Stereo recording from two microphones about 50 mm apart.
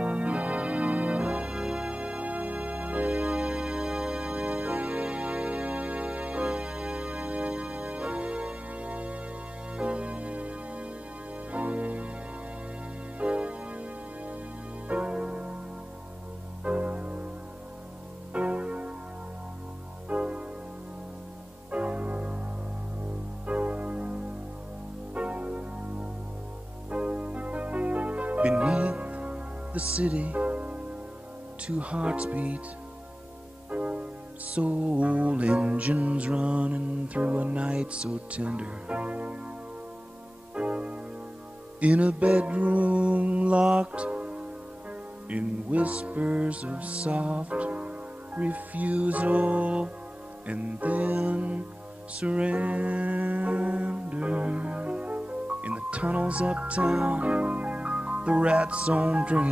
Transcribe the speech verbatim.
Beneath the city, two hearts beat, soul engines running through a night so tender. In a bedroom locked in whispers of soft refusal and then surrender. In the tunnels uptown, the rat's own dream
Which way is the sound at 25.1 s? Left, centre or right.
Right.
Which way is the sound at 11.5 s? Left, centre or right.
Right.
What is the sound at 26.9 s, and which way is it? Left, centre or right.
Music, right.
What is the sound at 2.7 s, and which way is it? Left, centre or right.
Organ, right.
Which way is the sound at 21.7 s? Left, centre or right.
Right.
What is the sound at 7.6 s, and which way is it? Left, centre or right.
Organ, centre.